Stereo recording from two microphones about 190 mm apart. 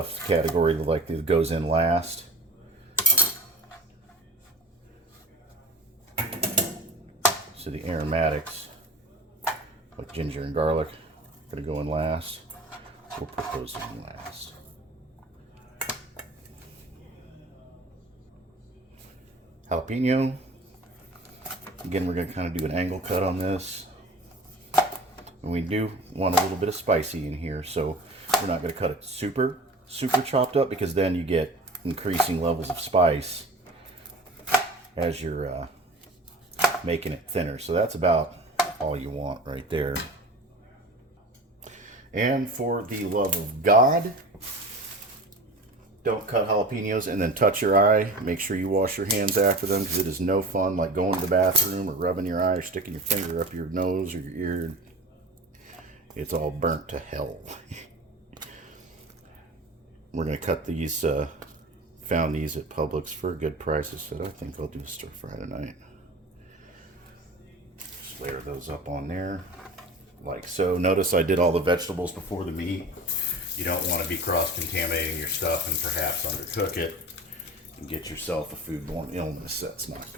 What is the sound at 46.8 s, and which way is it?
Cutlery, 45° right (ahead or behind).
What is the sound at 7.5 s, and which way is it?
Speech, 30° right (ahead or behind).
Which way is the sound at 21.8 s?
35° right (ahead or behind).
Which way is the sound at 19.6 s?
40° right (ahead or behind).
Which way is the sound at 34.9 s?
35° right (ahead or behind).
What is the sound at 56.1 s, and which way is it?
Cutlery, 45° right (ahead or behind).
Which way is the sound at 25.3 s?
35° right (ahead or behind).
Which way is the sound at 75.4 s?
60° left (ahead or behind).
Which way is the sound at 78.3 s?
5° left (ahead or behind).